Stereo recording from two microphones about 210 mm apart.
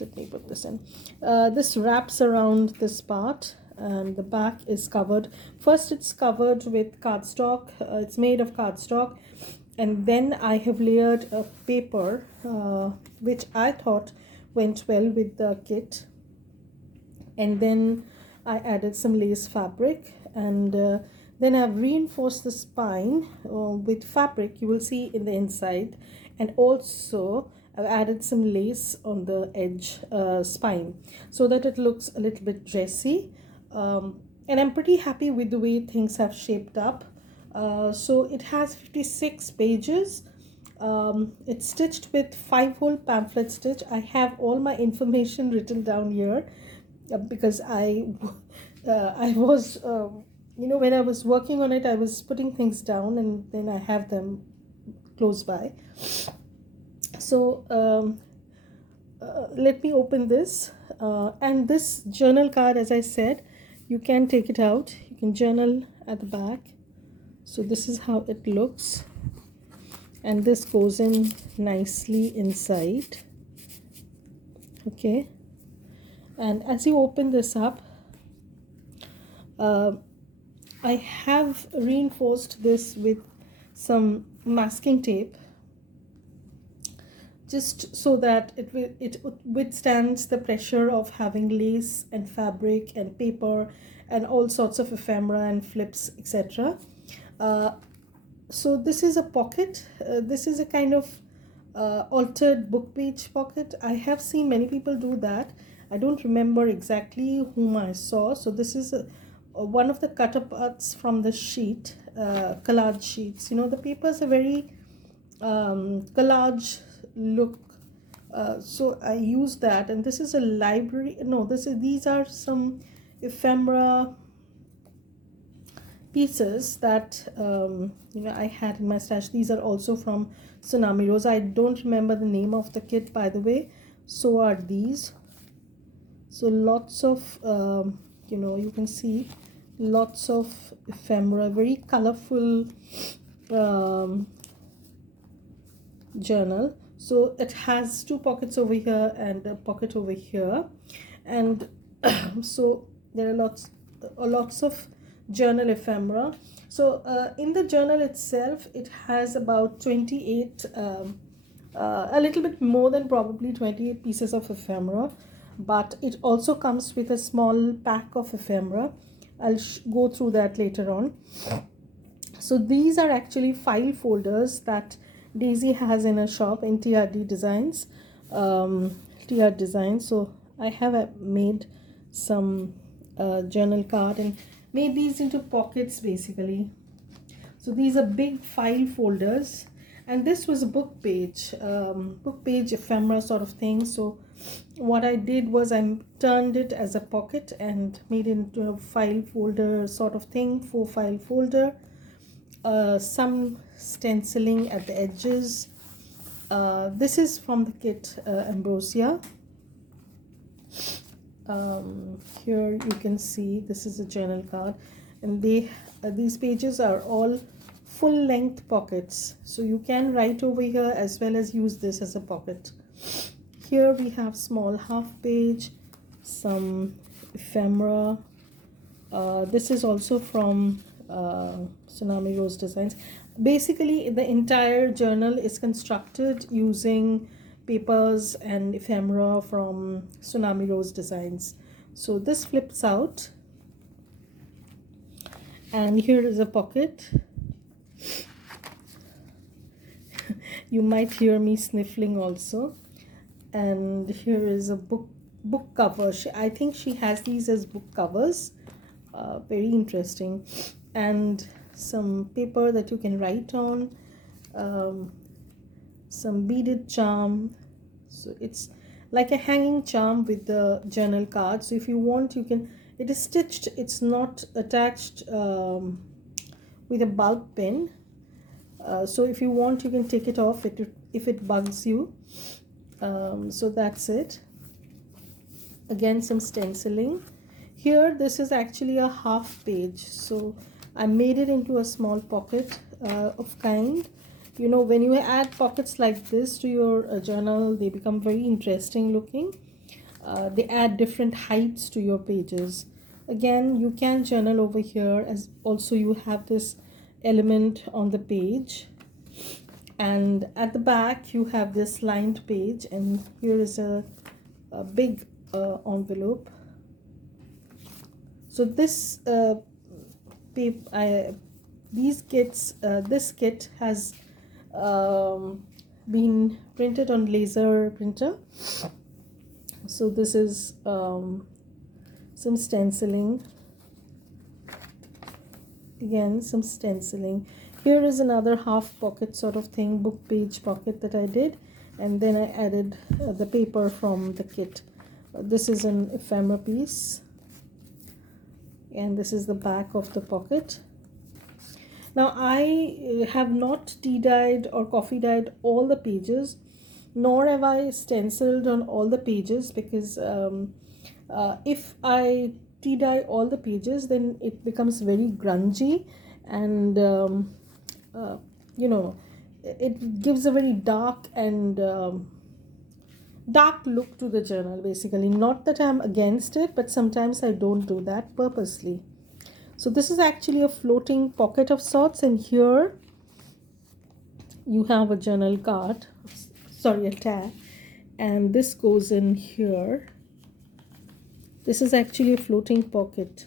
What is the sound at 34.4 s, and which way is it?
A woman's voice, 30° right (ahead or behind).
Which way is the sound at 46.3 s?
25° right (ahead or behind).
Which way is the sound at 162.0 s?
5° right (ahead or behind).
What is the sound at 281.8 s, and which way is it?
Speech, 35° right (ahead or behind).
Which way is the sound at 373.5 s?
30° right (ahead or behind).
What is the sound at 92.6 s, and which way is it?
Speech, 35° right (ahead or behind).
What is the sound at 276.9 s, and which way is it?
Speech, 35° right (ahead or behind).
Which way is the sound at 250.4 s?
35° right (ahead or behind).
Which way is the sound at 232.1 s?
35° right (ahead or behind).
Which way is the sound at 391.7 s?
35° left (ahead or behind).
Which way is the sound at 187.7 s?
40° right (ahead or behind).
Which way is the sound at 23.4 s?
30° right (ahead or behind).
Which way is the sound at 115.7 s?
35° right (ahead or behind).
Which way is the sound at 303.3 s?
35° right (ahead or behind).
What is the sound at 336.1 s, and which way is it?
Speech, 25° right (ahead or behind).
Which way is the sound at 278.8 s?
35° right (ahead or behind).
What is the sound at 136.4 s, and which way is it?
Speech, 40° right (ahead or behind).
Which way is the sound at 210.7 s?
35° right (ahead or behind).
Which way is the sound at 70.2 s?
30° right (ahead or behind).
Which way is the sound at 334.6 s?
15° right (ahead or behind).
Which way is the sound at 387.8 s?
40° left (ahead or behind).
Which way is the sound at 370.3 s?
20° right (ahead or behind).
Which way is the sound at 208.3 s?
35° right (ahead or behind).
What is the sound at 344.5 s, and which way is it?
Speech, 30° right (ahead or behind).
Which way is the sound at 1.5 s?
25° right (ahead or behind).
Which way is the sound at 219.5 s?
35° right (ahead or behind).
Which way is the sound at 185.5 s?
45° right (ahead or behind).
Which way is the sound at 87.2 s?
40° right (ahead or behind).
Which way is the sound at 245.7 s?
40° right (ahead or behind).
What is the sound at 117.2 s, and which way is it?
Speech, 40° right (ahead or behind).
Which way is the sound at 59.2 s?
35° right (ahead or behind).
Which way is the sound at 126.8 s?
40° right (ahead or behind).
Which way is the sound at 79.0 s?
35° right (ahead or behind).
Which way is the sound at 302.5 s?
15° right (ahead or behind).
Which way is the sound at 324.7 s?
20° right (ahead or behind).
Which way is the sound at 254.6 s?
35° right (ahead or behind).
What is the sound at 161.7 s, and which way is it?
Speech, 10° right (ahead or behind).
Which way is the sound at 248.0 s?
35° right (ahead or behind).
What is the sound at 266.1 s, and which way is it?
Speech, 35° right (ahead or behind).